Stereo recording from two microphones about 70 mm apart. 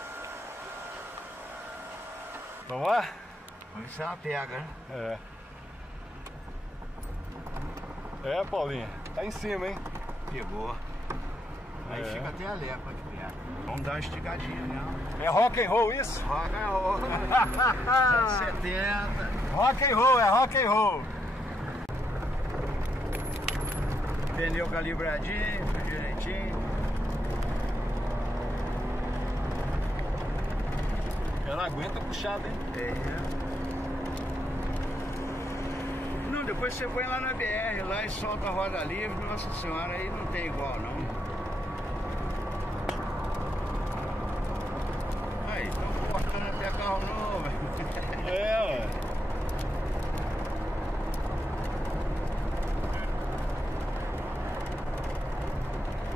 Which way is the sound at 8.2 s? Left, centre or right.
Centre.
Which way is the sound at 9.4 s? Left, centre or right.
Centre.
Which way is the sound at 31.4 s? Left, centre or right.
Centre.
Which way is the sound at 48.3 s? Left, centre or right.
Centre.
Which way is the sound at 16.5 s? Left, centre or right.
Centre.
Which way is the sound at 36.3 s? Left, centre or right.
Left.